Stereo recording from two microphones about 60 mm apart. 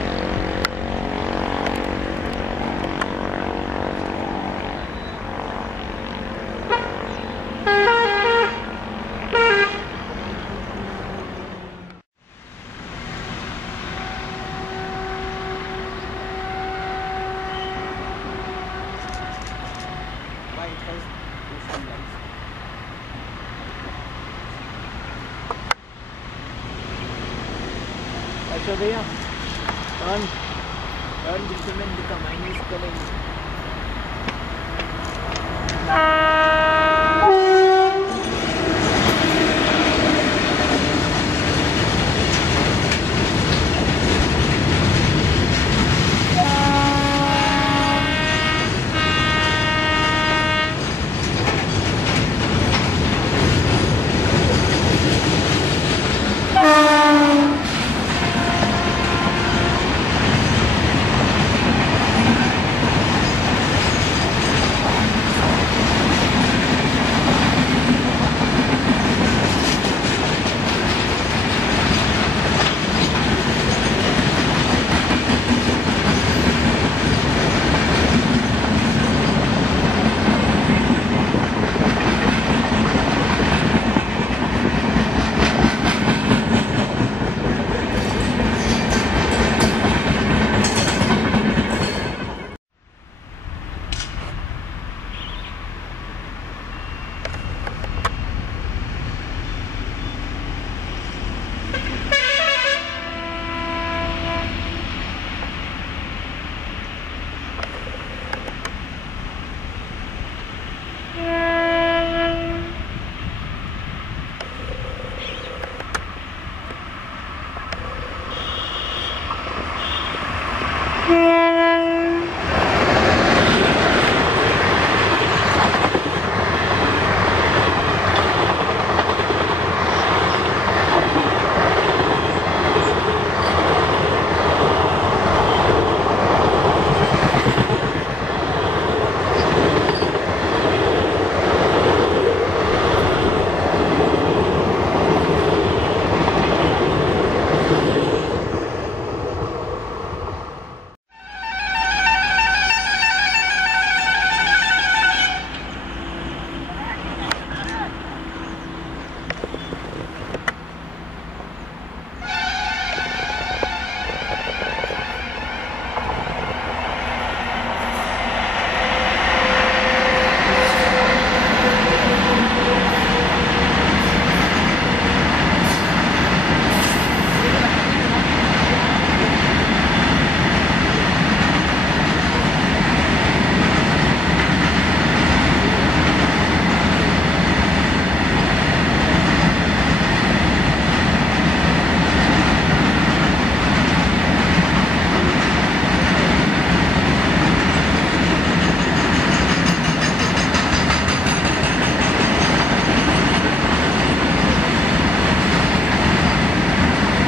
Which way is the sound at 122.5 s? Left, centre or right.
Centre.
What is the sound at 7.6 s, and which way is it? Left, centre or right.
Vehicle, right.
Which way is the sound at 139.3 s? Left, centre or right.
Centre.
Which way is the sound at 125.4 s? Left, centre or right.
Right.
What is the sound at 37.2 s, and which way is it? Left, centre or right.
Train, left.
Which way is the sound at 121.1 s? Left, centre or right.
Centre.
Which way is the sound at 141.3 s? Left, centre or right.
Right.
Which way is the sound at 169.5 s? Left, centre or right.
Centre.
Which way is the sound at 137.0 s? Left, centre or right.
Centre.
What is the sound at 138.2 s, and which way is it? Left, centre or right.
Vehicle, right.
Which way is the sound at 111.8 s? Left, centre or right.
Centre.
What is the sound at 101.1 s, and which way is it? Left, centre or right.
Vehicle, left.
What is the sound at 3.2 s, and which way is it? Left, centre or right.
Vehicle, centre.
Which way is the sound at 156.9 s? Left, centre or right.
Right.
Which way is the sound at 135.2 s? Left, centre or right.
Right.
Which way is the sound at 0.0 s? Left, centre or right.
Right.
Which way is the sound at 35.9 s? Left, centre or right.
Centre.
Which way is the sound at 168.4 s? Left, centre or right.
Centre.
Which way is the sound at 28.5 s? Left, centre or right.
Left.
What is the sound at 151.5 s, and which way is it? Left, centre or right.
Music, right.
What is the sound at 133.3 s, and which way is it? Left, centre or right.
Vehicle, right.